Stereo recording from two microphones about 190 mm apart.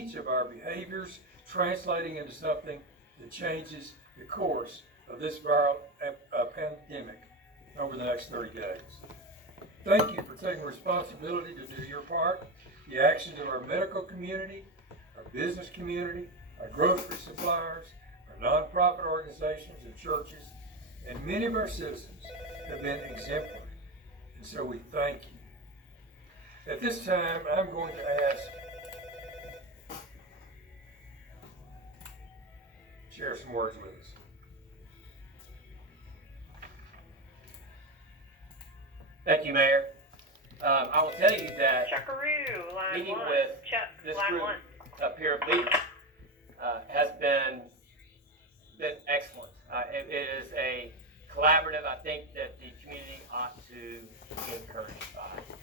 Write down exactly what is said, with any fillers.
each of our behaviors, translating into something that changes the course of this viral uh, pandemic over the next thirty days. Thank you for taking responsibility to do your part. The actions of our medical community, our business community, our grocery suppliers, our nonprofit organizations and churches, and many of our citizens have been exemplary. And so we thank you. At this time, I'm going to ask share some words with us. Thank you, Mayor. Um, I will tell you that Chuckaroo, line meeting one. with Chuck, this line group one. up here of leaders uh, has been been excellent. Uh, it, it is a collaborative. I think that the community ought to be encouraged by.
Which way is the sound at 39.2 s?
50° right (ahead or behind).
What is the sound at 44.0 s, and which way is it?
Speech, 45° right (ahead or behind).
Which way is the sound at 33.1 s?
50° right (ahead or behind).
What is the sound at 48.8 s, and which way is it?
Speech, 50° right (ahead or behind).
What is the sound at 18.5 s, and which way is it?
Speech, 50° right (ahead or behind).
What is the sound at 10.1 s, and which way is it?
Speech, 50° right (ahead or behind).